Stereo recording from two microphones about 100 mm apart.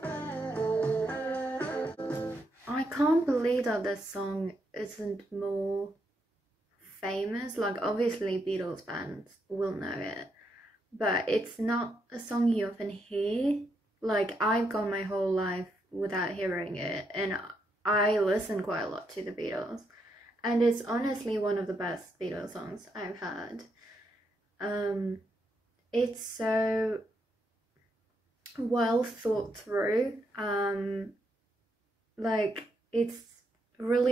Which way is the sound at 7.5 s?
Centre (ahead or behind).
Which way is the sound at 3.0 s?
Centre (ahead or behind).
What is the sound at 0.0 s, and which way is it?
Music, 15° left (ahead or behind).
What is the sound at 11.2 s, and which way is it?
Speech, centre (ahead or behind).